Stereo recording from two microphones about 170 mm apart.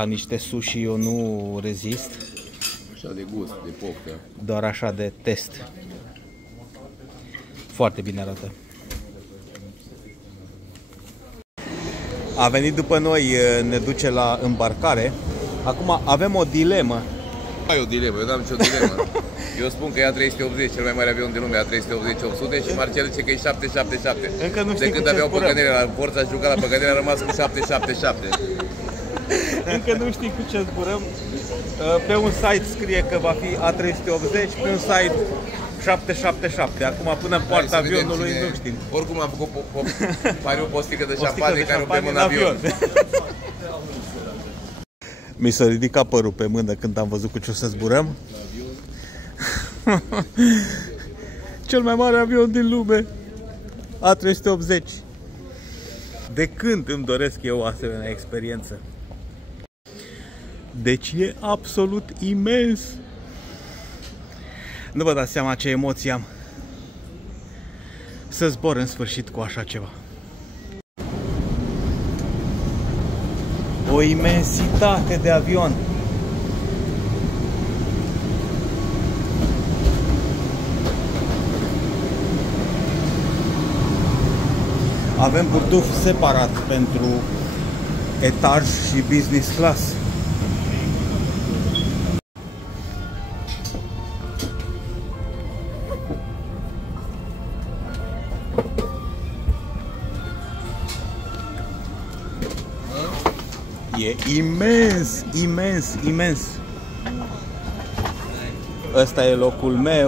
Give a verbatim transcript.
La niște sushi eu nu rezist. Așa de gust, de poftă. Doar așa de test. Foarte bine arată. A venit după noi, ne duce la îmbarcare. Acum avem o dilemă. Ai o dilemă, eu n-am nicio dilemă. Eu spun că e A trei sute optzeci, cel mai mare avion din lume, A trei sute optzeci opt sute, și Marcel zice că e șapte șapte șapte. Încă nu știu. De când aveau păcănire la Forța și jucat la păcănire, a rămas cu șapte șapte șapte. Încă nu știi cu ce zburăm. Pe un site scrie că va fi A trei sute optzeci, pe un site șapte șapte șapte. Acum până în poarta avionului cine... nu știm. Oricum am făcut pariu pe o sticlă de șampanie care o bem în avion. Mi s-a ridicat părul pe mână când am văzut cu ce o să zburăm. Cel mai mare avion din lume, A trei sute optzeci. De când îmi doresc eu o asemenea experiență? Deci e absolut imens. Nu vă dați seama ce emoții am să zbor în sfârșit cu așa ceva. O imensitate de avion. Avem burduf separat pentru etaj și business class. E imens, imens, imens. Ăsta e locul meu.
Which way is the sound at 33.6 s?
15° left (ahead or behind).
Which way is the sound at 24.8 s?
25° left (ahead or behind).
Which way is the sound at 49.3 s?
15° left (ahead or behind).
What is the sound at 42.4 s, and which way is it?
A man's voice, centre (ahead or behind).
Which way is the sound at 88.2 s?
20° left (ahead or behind).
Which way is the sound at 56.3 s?
10° left (ahead or behind).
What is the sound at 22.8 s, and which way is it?
A man's voice, 25° left (ahead or behind).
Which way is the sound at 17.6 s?
40° left (ahead or behind).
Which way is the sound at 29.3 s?
5° right (ahead or behind).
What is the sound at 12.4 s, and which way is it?
A man's voice, 15° left (ahead or behind).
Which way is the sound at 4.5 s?
10° left (ahead or behind).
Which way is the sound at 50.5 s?
20° left (ahead or behind).